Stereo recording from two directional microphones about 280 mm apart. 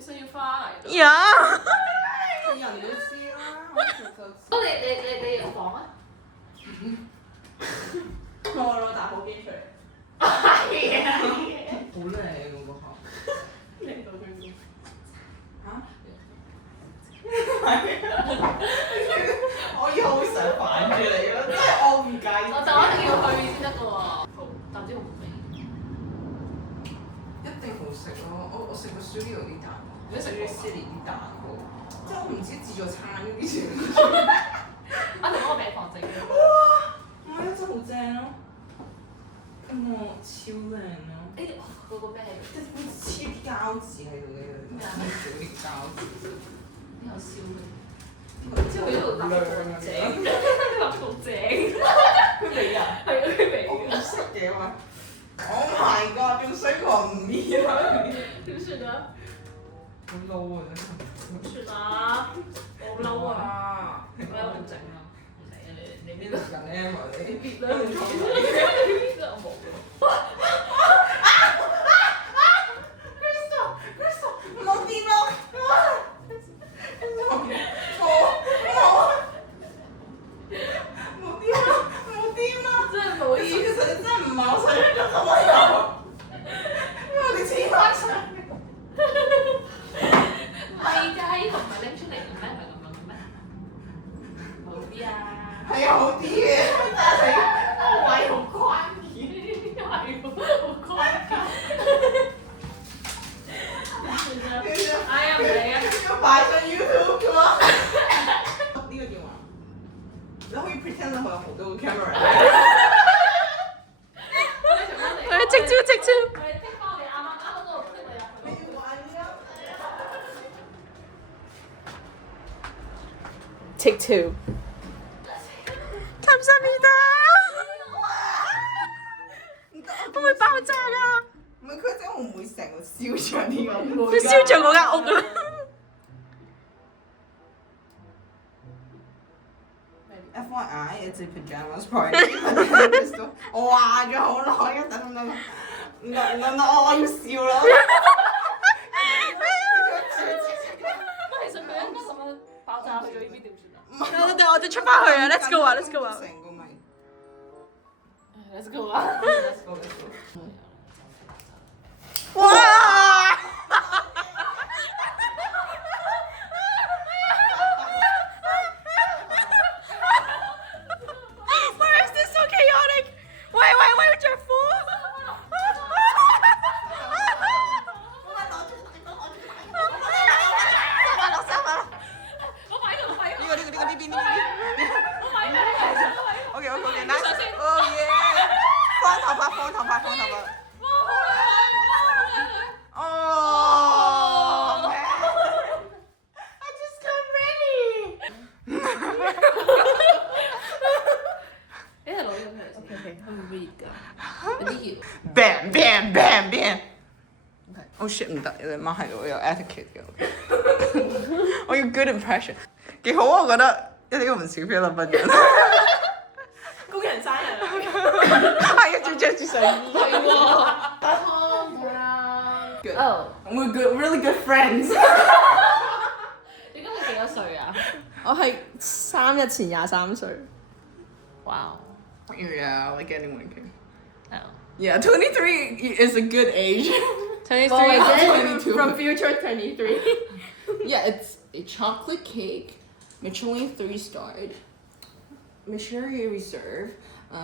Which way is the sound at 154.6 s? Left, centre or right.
Centre.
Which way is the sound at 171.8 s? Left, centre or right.
Right.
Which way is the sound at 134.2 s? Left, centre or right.
Centre.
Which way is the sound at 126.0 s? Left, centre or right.
Centre.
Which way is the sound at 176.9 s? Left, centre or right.
Centre.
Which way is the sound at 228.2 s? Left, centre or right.
Centre.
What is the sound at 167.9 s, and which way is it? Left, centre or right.
Honk, centre.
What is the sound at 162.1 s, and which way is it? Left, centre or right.
Laughter, centre.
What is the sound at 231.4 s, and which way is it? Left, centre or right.
A man's voice, right.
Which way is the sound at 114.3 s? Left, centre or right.
Left.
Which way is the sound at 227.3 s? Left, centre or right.
Right.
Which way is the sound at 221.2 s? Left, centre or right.
Left.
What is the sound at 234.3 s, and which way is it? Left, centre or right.
A woman's voice, right.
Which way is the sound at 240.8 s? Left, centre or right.
Centre.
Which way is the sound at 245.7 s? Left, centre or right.
Centre.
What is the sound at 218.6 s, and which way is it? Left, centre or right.
Chuckle, centre.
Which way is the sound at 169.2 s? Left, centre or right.
Left.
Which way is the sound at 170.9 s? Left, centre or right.
Centre.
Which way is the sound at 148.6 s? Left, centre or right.
Centre.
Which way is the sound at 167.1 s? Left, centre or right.
Right.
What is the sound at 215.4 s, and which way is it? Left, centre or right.
Snicker, centre.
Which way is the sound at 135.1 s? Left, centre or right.
Centre.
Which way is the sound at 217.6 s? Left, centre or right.
Centre.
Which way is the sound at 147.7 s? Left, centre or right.
Centre.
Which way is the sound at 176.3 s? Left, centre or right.
Right.